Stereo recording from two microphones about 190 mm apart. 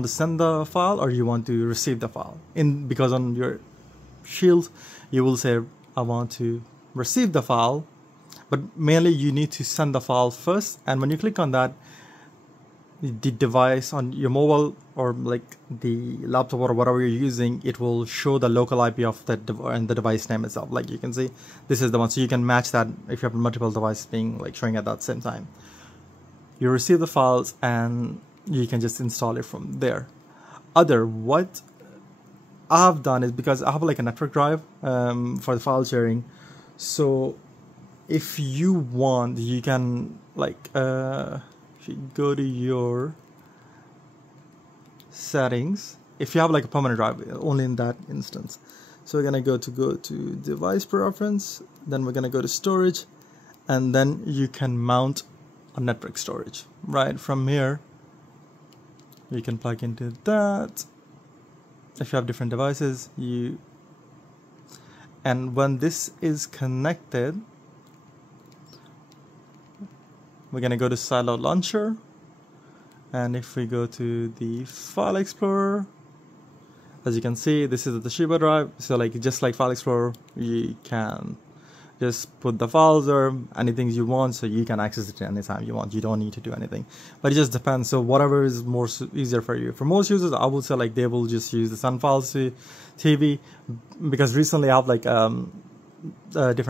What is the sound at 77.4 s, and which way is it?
Speech, 5° right (ahead or behind).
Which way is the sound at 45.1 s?
5° right (ahead or behind).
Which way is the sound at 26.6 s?
10° right (ahead or behind).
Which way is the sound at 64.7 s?
Centre (ahead or behind).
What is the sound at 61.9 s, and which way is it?
Speech, 5° left (ahead or behind).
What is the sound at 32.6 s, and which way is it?
Speech, 5° right (ahead or behind).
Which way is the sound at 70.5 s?
Centre (ahead or behind).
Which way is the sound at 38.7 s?
5° right (ahead or behind).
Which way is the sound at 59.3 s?
Centre (ahead or behind).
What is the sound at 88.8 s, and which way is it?
Speech, 5° right (ahead or behind).